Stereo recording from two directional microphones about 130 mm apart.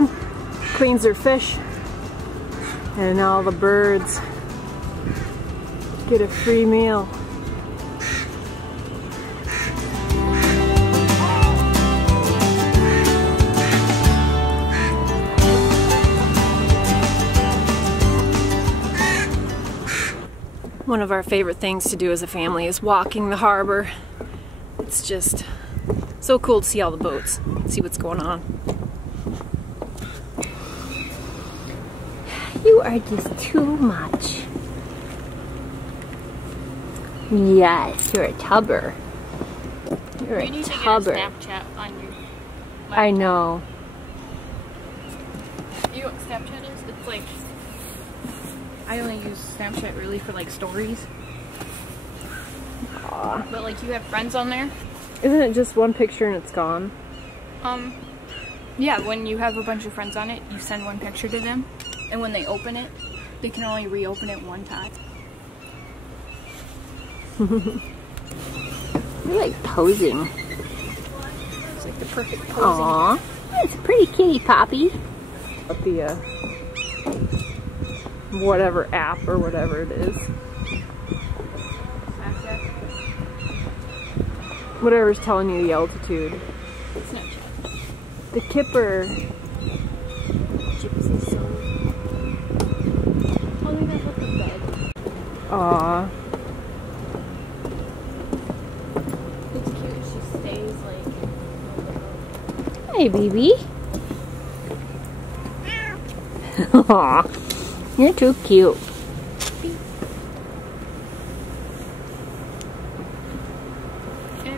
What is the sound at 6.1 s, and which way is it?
Music, 25° left (ahead or behind).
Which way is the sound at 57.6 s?
10° right (ahead or behind).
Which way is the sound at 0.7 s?
35° left (ahead or behind).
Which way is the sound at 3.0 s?
25° left (ahead or behind).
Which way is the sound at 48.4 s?
20° right (ahead or behind).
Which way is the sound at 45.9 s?
10° right (ahead or behind).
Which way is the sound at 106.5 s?
15° left (ahead or behind).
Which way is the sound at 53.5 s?
5° right (ahead or behind).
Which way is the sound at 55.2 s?
15° left (ahead or behind).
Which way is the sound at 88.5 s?
20° left (ahead or behind).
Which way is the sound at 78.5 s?
15° left (ahead or behind).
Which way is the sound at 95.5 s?
10° left (ahead or behind).